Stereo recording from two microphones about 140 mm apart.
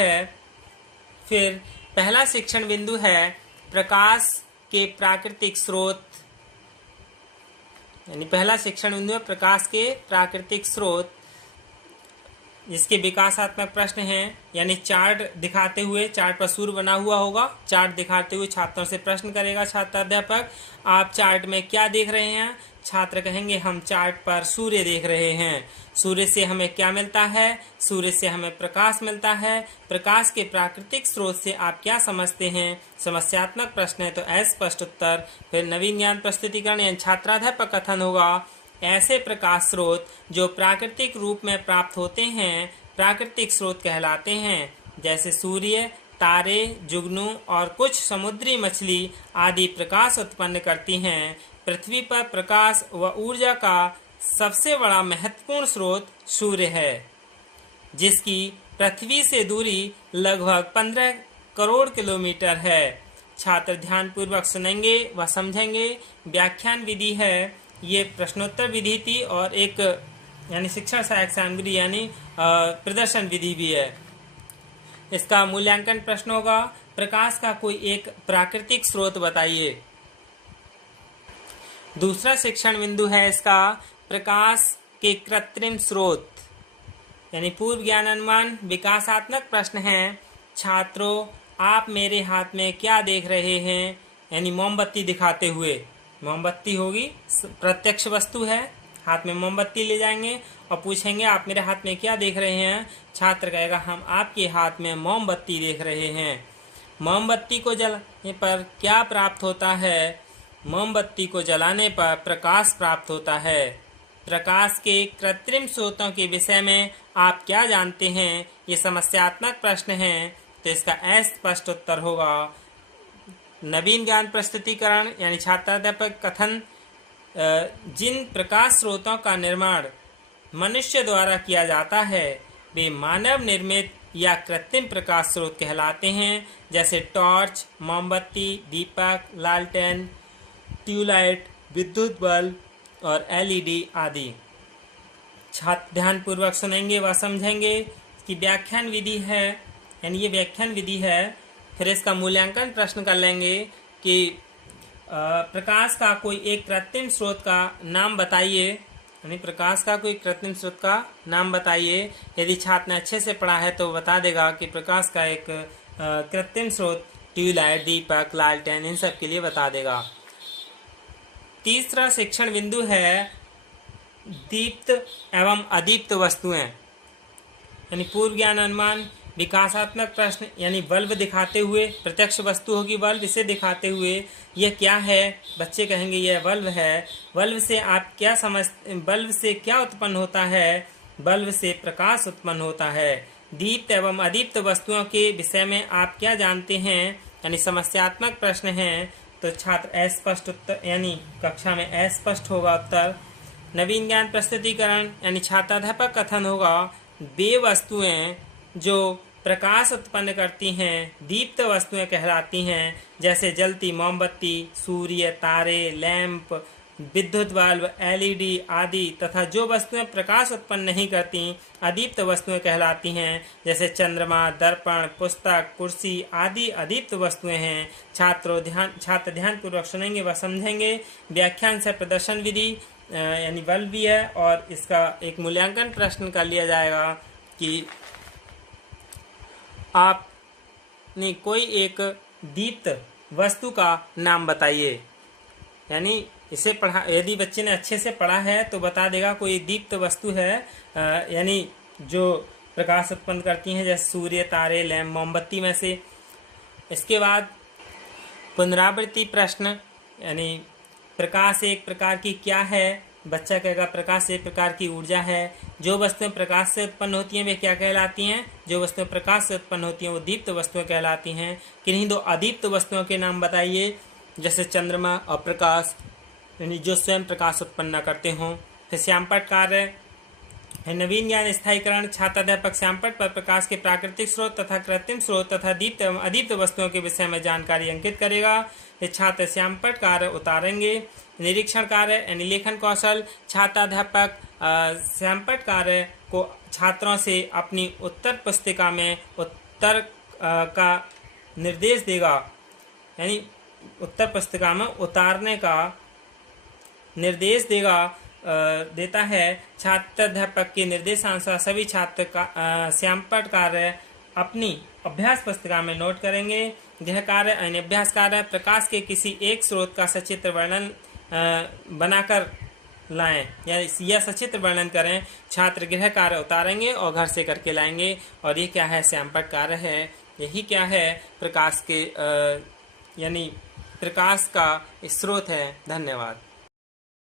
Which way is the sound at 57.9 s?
40° left (ahead or behind).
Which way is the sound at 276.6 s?
50° left (ahead or behind).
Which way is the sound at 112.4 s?
35° left (ahead or behind).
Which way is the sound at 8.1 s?
30° left (ahead or behind).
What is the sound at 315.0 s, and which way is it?
Speech, 50° left (ahead or behind).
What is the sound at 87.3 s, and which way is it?
A woman's voice, 50° left (ahead or behind).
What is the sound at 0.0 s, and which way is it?
Speech, 40° left (ahead or behind).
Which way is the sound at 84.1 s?
40° left (ahead or behind).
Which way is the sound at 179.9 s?
45° left (ahead or behind).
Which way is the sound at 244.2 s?
25° left (ahead or behind).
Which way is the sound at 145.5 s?
40° left (ahead or behind).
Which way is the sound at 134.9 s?
35° left (ahead or behind).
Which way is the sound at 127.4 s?
45° left (ahead or behind).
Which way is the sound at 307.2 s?
50° left (ahead or behind).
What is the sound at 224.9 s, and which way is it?
Speech, 45° left (ahead or behind).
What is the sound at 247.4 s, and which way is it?
Speech, 45° left (ahead or behind).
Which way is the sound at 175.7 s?
30° left (ahead or behind).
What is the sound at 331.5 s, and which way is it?
Speech, 25° left (ahead or behind).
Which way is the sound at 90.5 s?
35° left (ahead or behind).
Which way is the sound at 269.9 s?
50° left (ahead or behind).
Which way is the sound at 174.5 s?
65° left (ahead or behind).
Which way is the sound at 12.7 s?
45° left (ahead or behind).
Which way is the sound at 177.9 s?
45° left (ahead or behind).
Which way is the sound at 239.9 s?
30° left (ahead or behind).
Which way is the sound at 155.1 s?
45° left (ahead or behind).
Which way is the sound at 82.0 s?
45° left (ahead or behind).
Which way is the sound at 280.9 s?
50° left (ahead or behind).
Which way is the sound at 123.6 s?
30° left (ahead or behind).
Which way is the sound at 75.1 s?
35° left (ahead or behind).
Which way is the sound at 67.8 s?
50° left (ahead or behind).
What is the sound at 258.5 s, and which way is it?
Speech, 35° left (ahead or behind).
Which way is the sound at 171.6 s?
40° left (ahead or behind).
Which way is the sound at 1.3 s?
45° left (ahead or behind).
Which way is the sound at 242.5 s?
50° left (ahead or behind).